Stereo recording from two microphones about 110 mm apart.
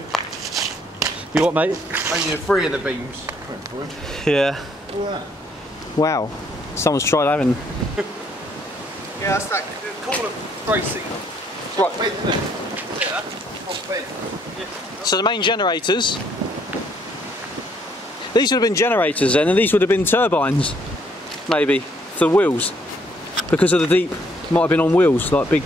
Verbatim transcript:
You what, mate? Only three of the beams. Yeah. Wow. Wow. Someone's tried having. Yeah, that's that corner bracing. Right. Bed, isn't it? Yeah. Top bed. Yeah. So the main generators. These would have been generators then, and these would have been turbines, maybe, for the wheels. Because of the deep, might have been on wheels, like big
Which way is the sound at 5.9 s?
30° left (ahead or behind).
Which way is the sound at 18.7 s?
20° left (ahead or behind).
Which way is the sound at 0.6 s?
30° right (ahead or behind).